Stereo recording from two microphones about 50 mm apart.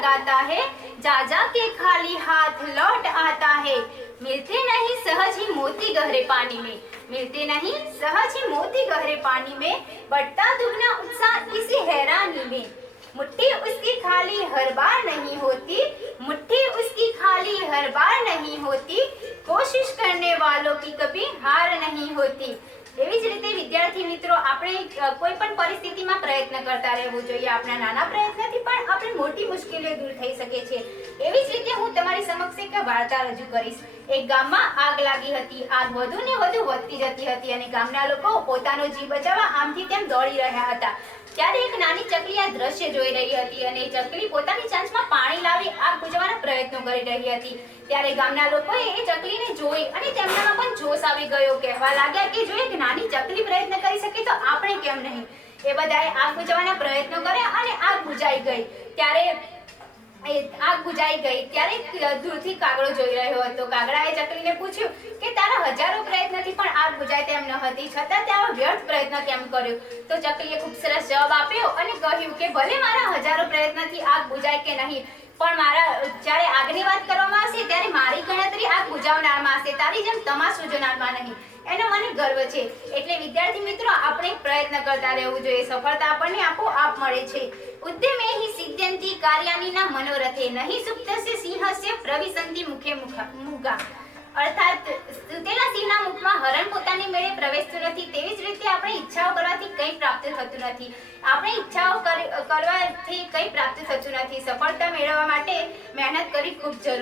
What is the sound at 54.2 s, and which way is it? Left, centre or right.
A woman's voice, centre.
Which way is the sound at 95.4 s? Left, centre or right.
Centre.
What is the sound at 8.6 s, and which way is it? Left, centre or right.
A woman's voice, centre.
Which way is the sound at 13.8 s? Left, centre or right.
Left.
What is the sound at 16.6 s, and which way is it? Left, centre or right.
Child singing, left.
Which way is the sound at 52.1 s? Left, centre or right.
Centre.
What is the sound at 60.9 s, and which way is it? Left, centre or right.
A woman's voice, centre.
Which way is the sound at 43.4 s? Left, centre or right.
Left.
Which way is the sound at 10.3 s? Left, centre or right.
Left.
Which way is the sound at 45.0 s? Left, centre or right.
Centre.